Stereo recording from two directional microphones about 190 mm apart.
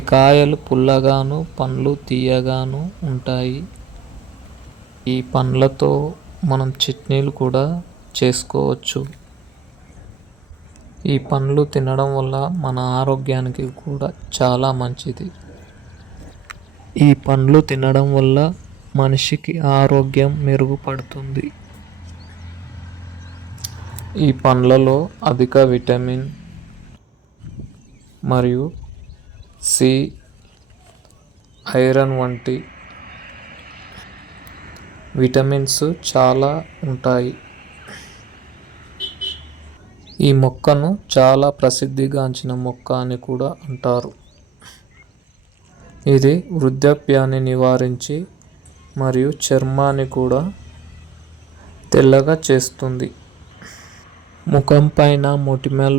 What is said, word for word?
కాయలు పుల్లగాను పండ్లు తీయగాను ఉంటాయి. ఈ పండ్లతో మనం చట్నీలు కూడా చేసుకోవచ్చు. ఈ పండ్లు తినడం వల్ల మన ఆరోగ్యానికి కూడా చాలా మంచిది. ఈ పండ్లు తినడం వల్ల మనిషికి ఆరోగ్యం మెరుగుపడుతుంది. ఈ పండ్లలో అధిక విటమిన్ మరియు సి, ఐరన్ వంటి విటమిన్స్ చాలా ఉంటాయి. ఈ మొక్కను చాలా ప్రసిద్ధిగాంచిన మొక్క అని కూడా అంటారు. ఇది వృద్ధాప్యాన్ని నివారించి మరియు చర్మాన్ని కూడా తెల్లగా చేస్తుంది. ముఖం పైన మొటిమలు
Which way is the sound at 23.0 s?
15° left (ahead or behind).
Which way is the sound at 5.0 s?
30° right (ahead or behind).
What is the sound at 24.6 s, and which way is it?
Speech, 40° right (ahead or behind).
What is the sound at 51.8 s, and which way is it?
Speech, 25° right (ahead or behind).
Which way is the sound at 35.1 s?
25° right (ahead or behind).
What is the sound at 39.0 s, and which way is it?
Vehicle, 45° right (ahead or behind).